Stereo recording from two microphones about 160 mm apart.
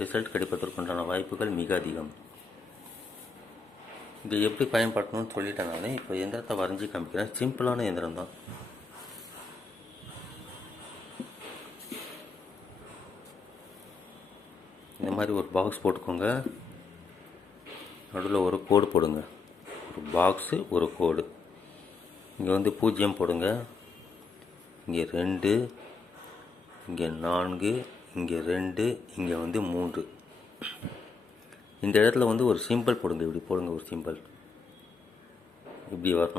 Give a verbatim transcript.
Result கிடைப்பதற்குண்டான வாய்ப்புகள் மிக அதிகம். இது எப்படி பயன்படுத்தணும்னு சொல்லிட்டேன் நான். இப்போ எந்திரத்தை வரைஞ்சி காமிக்கிறேன். சிம்பிளான எந்திரம் தான். இந்த மாதிரி ஒரு பாக்ஸ் போட்டுக்கோங்க. நடுவில் ஒரு கோடு போடுங்க. ஒரு பாக்ஸு ஒரு கோடு. இங்கே வந்து பூஜ்ஜியம் போடுங்க. இங்கே ரெண்டு, இங்கே நான்கு, இங்கே ரெண்டு, இங்கே வந்து மூன்று. இந்த இடத்துல வந்து ஒரு சிம்பிள் போடுங்க. இப்படி போடுங்க. ஒரு சிம்பிள் இப்படி வரணும்.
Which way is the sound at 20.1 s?
10° left (ahead or behind).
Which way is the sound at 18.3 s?
Centre (ahead or behind).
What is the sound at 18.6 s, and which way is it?
Speech, 25° left (ahead or behind).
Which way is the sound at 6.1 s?
5° right (ahead or behind).